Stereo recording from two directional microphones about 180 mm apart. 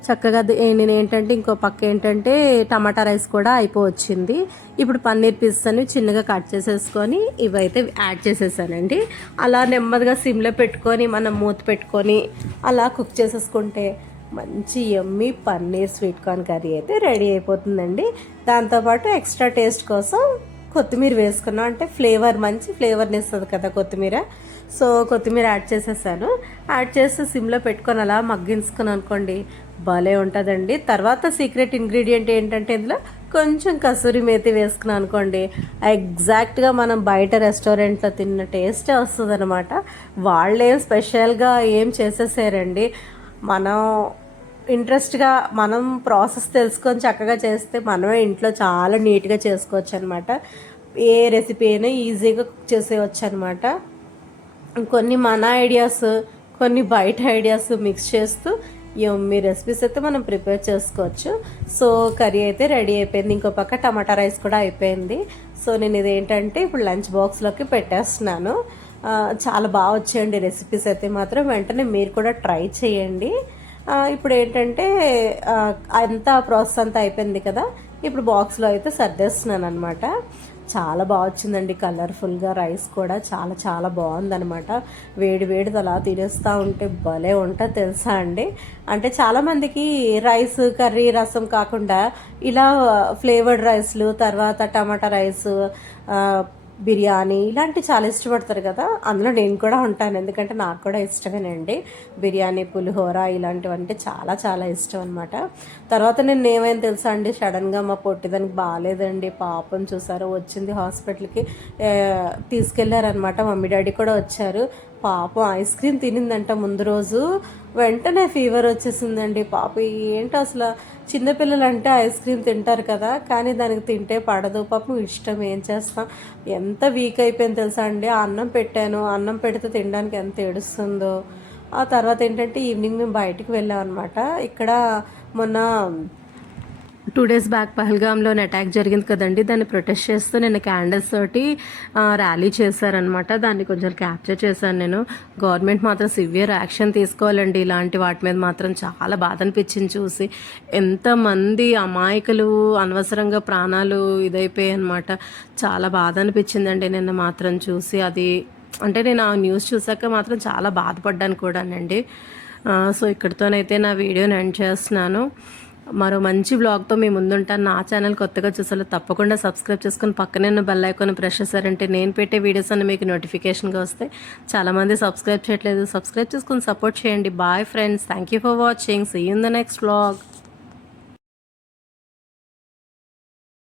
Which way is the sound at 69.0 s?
10° left (ahead or behind).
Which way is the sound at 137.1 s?
15° left (ahead or behind).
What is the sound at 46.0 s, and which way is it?
A woman's voice, 5° left (ahead or behind).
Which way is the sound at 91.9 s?
10° left (ahead or behind).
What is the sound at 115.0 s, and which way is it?
A woman's voice, 10° left (ahead or behind).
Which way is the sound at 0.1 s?
15° left (ahead or behind).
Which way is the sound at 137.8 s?
15° left (ahead or behind).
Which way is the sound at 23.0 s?
10° left (ahead or behind).